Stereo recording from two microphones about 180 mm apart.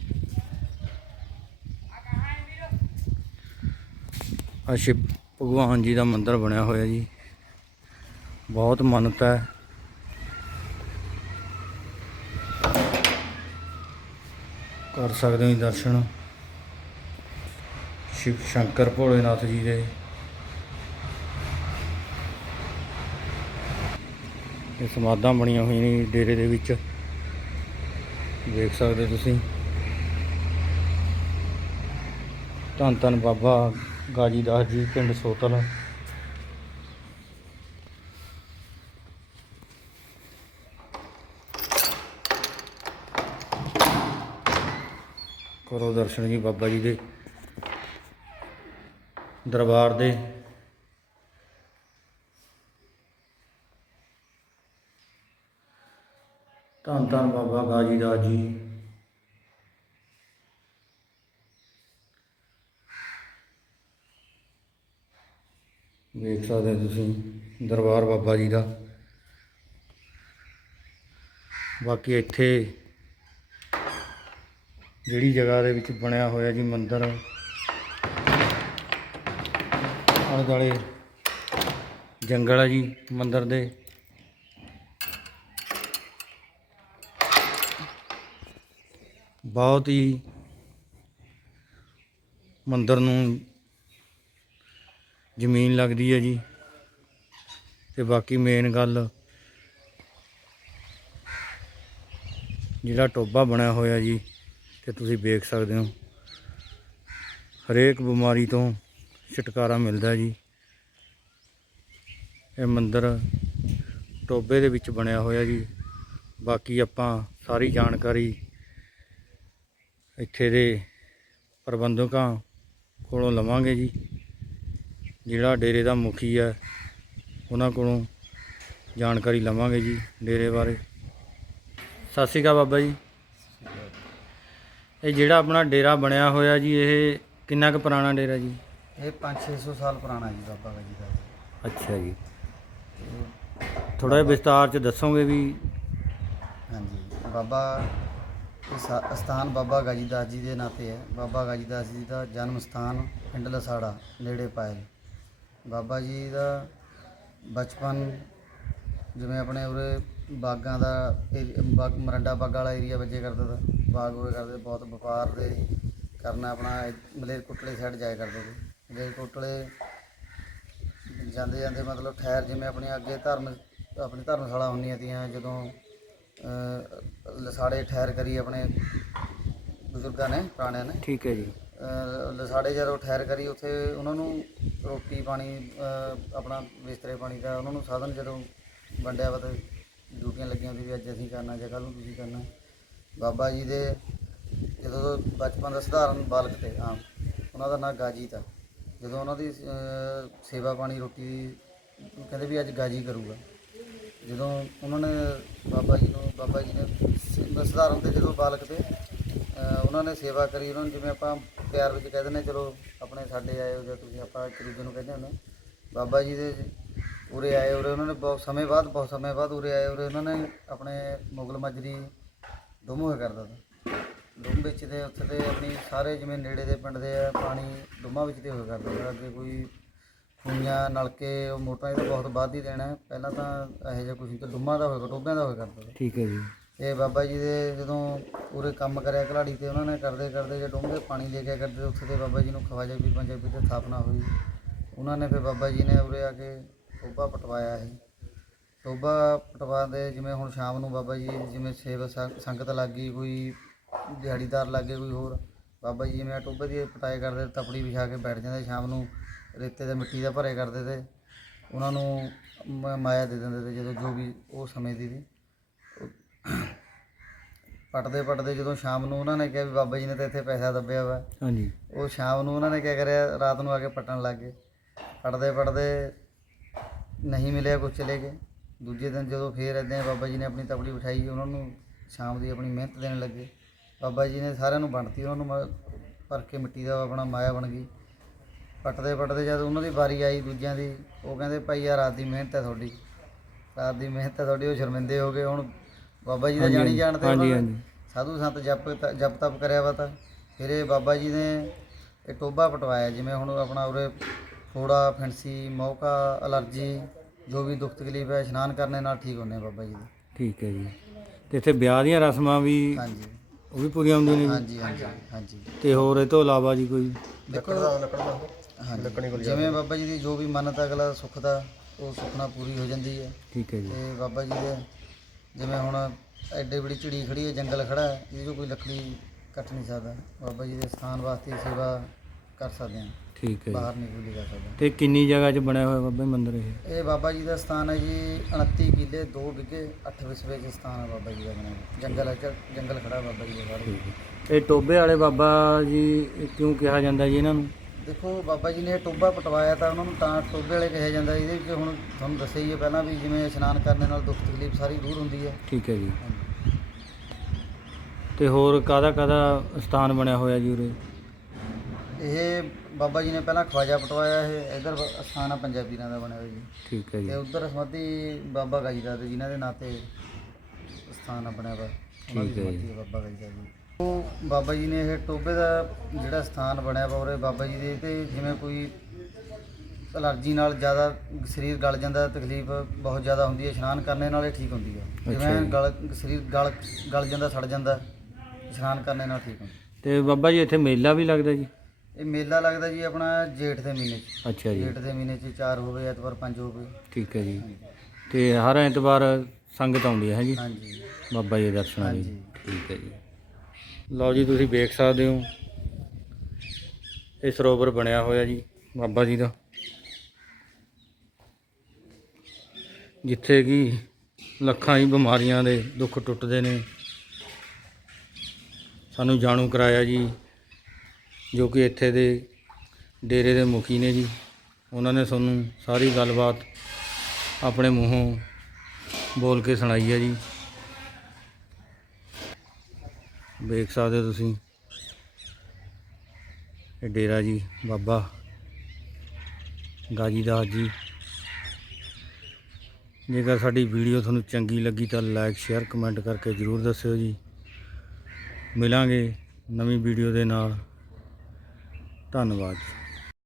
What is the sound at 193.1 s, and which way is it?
Speech, 20° left (ahead or behind).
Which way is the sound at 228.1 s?
5° left (ahead or behind).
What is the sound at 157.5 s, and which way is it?
Speech, 15° left (ahead or behind).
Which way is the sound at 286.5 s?
15° left (ahead or behind).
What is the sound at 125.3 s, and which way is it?
Speech, 5° left (ahead or behind).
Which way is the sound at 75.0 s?
20° left (ahead or behind).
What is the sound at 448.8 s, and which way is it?
Speech, 5° left (ahead or behind).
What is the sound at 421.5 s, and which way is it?
A man's voice, centre (ahead or behind).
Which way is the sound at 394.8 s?
15° left (ahead or behind).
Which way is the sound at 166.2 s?
15° left (ahead or behind).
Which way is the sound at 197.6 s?
15° left (ahead or behind).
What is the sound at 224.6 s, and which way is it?
Speech, 10° left (ahead or behind).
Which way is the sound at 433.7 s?
Centre (ahead or behind).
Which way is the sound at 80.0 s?
20° left (ahead or behind).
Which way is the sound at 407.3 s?
5° left (ahead or behind).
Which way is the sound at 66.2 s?
5° left (ahead or behind).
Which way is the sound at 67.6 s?
5° left (ahead or behind).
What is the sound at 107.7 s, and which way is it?
Speech, 10° left (ahead or behind).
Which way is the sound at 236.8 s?
5° left (ahead or behind).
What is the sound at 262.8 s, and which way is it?
A man's voice, 10° left (ahead or behind).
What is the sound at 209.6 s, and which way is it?
Speech, 15° left (ahead or behind).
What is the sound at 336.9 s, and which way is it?
Speech, 15° left (ahead or behind).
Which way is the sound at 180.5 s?
10° left (ahead or behind).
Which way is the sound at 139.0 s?
15° left (ahead or behind).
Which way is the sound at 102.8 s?
10° left (ahead or behind).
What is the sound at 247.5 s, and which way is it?
Speech, centre (ahead or behind).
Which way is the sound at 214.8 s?
10° left (ahead or behind).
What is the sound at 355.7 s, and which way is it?
A man's voice, 5° right (ahead or behind).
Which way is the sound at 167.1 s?
15° left (ahead or behind).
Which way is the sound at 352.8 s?
15° left (ahead or behind).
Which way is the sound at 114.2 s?
Centre (ahead or behind).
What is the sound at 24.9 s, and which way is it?
Speech, 5° left (ahead or behind).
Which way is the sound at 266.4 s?
15° left (ahead or behind).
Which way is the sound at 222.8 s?
10° left (ahead or behind).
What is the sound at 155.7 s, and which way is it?
Mantra, 5° left (ahead or behind).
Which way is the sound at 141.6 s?
10° left (ahead or behind).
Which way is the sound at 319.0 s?
10° right (ahead or behind).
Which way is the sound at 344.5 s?
10° right (ahead or behind).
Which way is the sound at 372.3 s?
Centre (ahead or behind).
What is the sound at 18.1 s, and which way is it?
Speech, centre (ahead or behind).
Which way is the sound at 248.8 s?
5° left (ahead or behind).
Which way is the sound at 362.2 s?
15° left (ahead or behind).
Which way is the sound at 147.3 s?
15° left (ahead or behind).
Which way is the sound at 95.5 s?
Centre (ahead or behind).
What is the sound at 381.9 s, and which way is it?
A man's voice, 15° left (ahead or behind).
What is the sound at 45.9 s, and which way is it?
Speech, 10° left (ahead or behind).